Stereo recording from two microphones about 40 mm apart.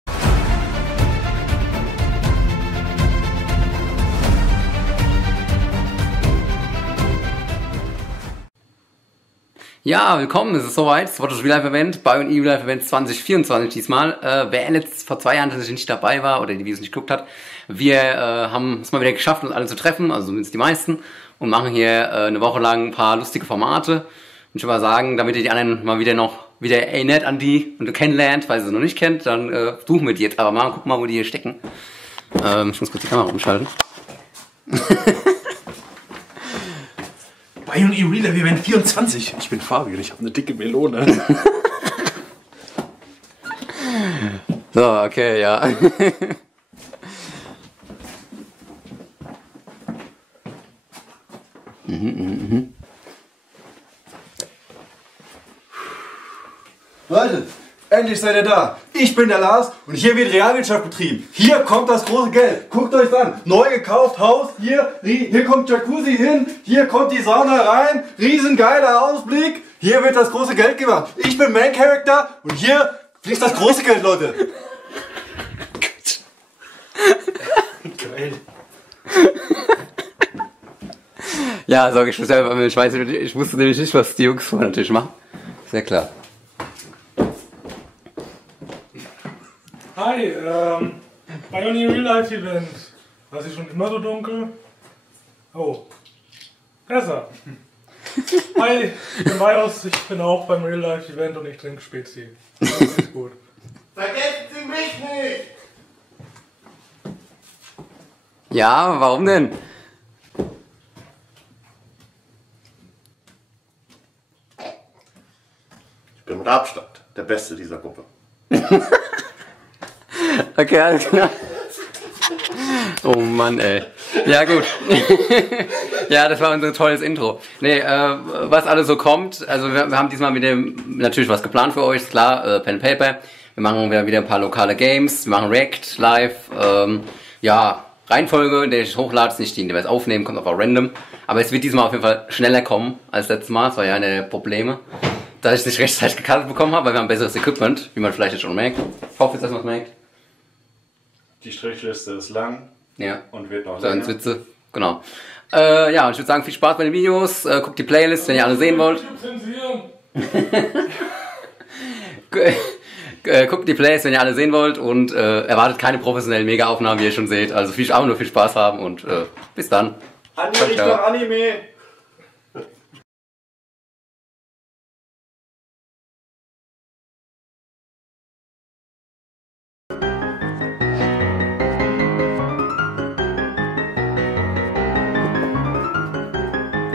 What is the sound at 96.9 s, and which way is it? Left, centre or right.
Speech, right.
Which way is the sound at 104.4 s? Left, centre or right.
Left.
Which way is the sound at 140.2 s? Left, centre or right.
Centre.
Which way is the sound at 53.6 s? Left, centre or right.
Centre.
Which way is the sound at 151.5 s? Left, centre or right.
Left.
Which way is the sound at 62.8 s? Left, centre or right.
Right.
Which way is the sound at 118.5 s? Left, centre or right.
Centre.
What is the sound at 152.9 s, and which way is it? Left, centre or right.
Speech, centre.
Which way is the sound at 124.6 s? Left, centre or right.
Left.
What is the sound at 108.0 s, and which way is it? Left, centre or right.
A man's voice, centre.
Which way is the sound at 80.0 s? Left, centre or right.
Centre.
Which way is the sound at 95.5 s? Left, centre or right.
Right.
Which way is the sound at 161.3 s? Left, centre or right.
Centre.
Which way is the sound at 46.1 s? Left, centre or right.
Right.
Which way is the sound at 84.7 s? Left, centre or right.
Right.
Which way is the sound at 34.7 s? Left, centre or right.
Centre.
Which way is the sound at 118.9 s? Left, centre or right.
Centre.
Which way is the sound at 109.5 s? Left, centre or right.
Right.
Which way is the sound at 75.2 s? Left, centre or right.
Right.